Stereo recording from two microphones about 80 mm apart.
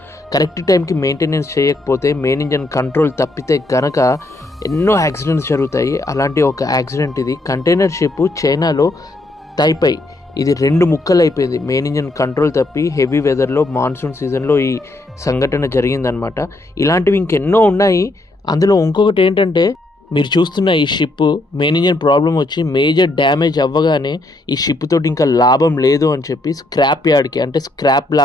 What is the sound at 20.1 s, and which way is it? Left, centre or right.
Speech, left.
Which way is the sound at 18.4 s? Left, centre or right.
Left.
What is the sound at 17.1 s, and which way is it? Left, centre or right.
Speech, left.